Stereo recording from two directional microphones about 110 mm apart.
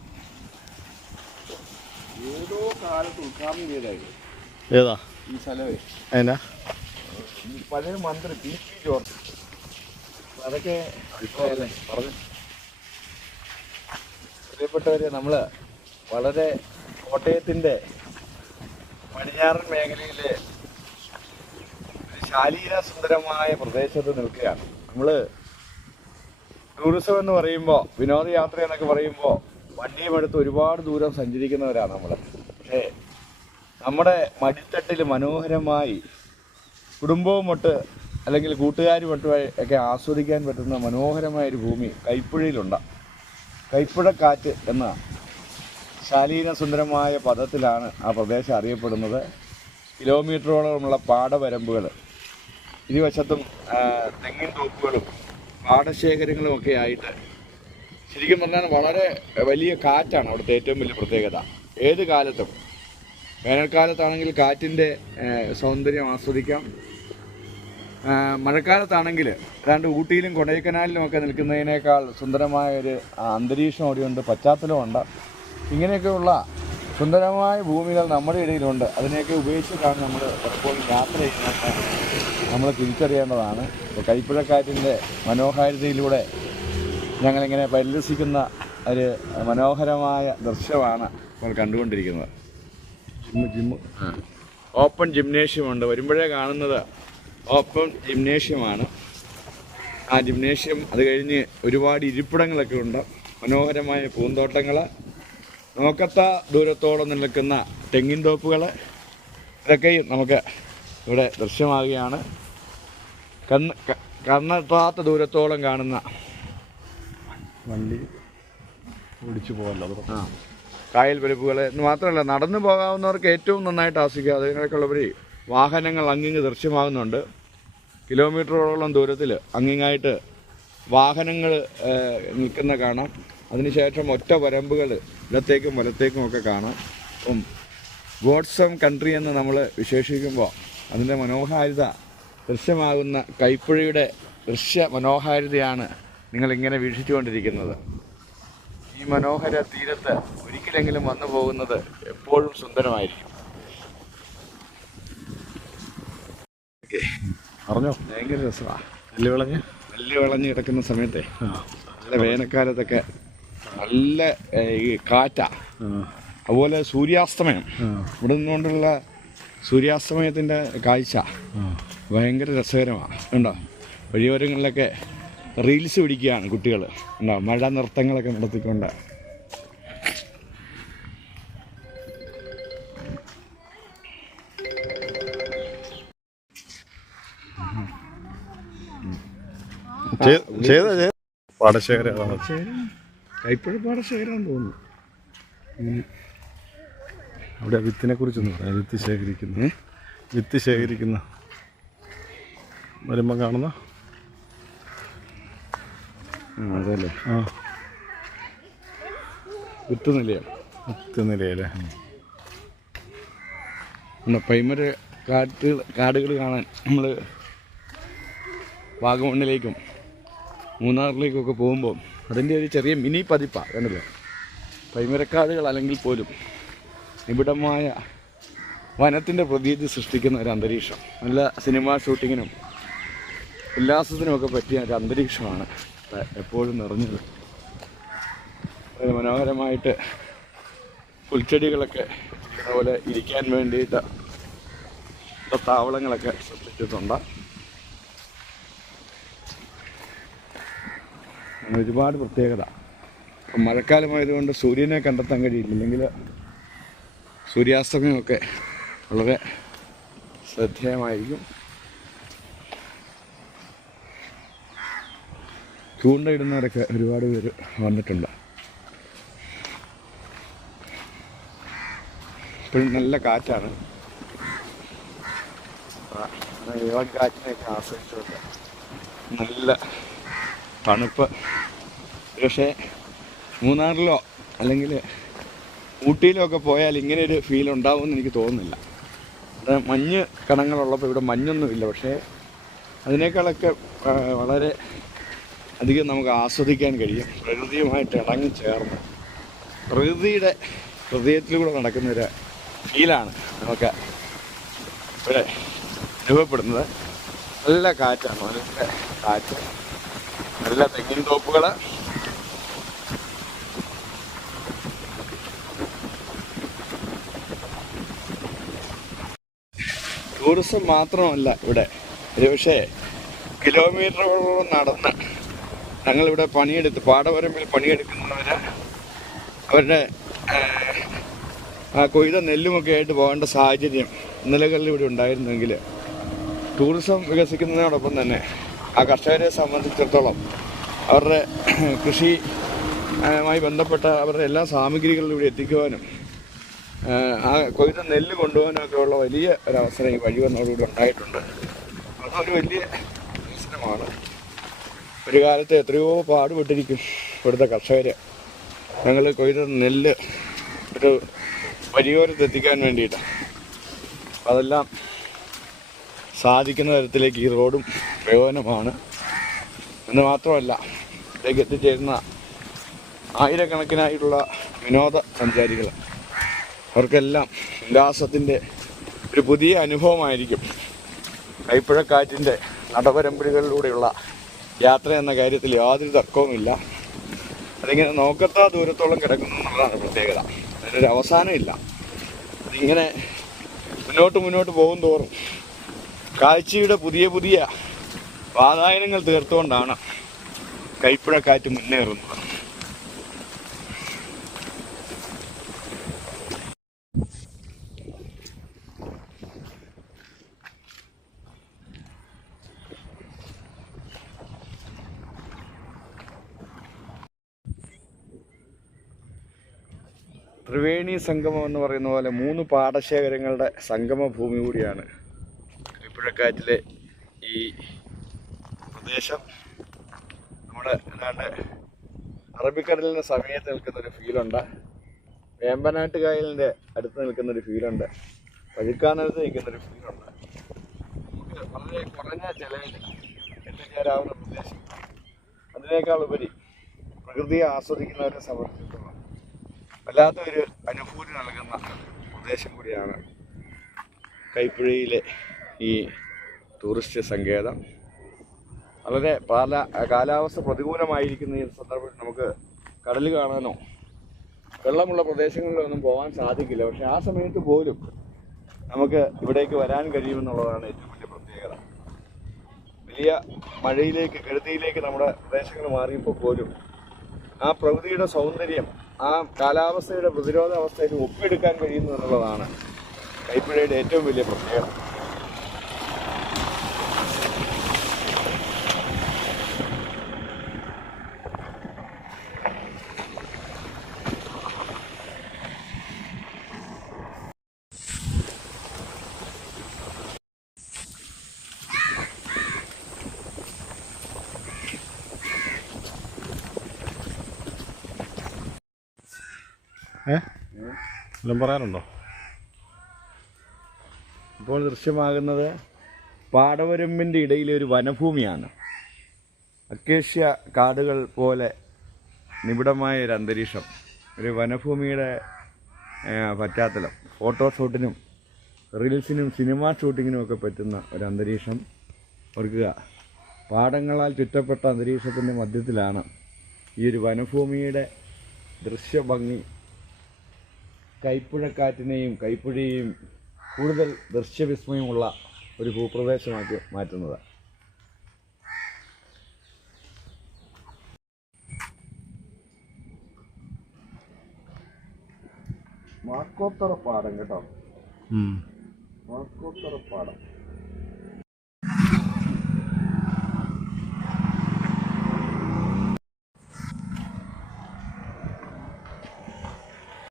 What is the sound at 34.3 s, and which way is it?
Speech, centre (ahead or behind).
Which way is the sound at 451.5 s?
Centre (ahead or behind).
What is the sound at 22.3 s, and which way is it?
Speech, 20° left (ahead or behind).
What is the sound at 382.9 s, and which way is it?
Speech, 25° left (ahead or behind).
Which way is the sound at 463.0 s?
45° right (ahead or behind).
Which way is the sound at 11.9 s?
10° left (ahead or behind).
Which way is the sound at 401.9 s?
Centre (ahead or behind).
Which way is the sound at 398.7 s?
90° left.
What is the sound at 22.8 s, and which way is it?
Speech, 5° right (ahead or behind).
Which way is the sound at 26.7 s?
15° left (ahead or behind).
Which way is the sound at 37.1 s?
Centre (ahead or behind).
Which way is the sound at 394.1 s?
90° left.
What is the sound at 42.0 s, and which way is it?
Speech, centre (ahead or behind).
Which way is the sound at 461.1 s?
5° left (ahead or behind).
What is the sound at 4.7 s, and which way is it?
Speech, 50° left (ahead or behind).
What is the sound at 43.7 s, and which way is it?
Speech, 30° left (ahead or behind).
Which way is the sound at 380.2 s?
80° left.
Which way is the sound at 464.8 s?
55° right (ahead or behind).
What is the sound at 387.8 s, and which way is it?
Speech, 5° right (ahead or behind).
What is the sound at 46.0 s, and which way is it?
Speech, 35° left (ahead or behind).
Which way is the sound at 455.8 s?
90° left.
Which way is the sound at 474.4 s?
5° right (ahead or behind).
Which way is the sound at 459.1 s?
45° left (ahead or behind).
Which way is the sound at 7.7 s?
10° left (ahead or behind).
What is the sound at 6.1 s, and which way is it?
Speech, 30° left (ahead or behind).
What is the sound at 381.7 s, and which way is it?
Speech, 35° left (ahead or behind).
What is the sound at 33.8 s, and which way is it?
Speech, 10° left (ahead or behind).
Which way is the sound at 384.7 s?
60° left (ahead or behind).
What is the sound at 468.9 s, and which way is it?
Speech, 20° right (ahead or behind).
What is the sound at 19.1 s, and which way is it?
Speech, 20° left (ahead or behind).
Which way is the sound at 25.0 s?
15° left (ahead or behind).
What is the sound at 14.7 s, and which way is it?
Speech, 20° left (ahead or behind).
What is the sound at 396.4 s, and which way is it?
Speech, 90° left.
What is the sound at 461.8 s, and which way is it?
Speech, 30° right (ahead or behind).